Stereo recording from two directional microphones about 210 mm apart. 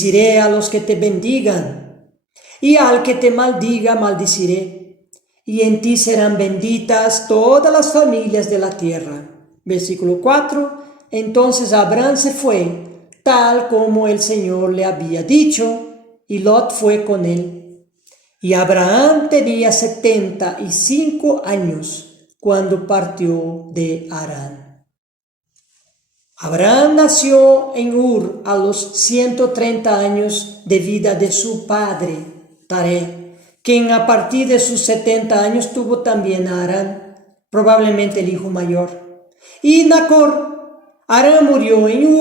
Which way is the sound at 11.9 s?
20° left (ahead or behind).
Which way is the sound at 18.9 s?
25° left (ahead or behind).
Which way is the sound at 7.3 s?
25° left (ahead or behind).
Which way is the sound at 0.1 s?
25° left (ahead or behind).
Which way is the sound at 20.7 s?
40° left (ahead or behind).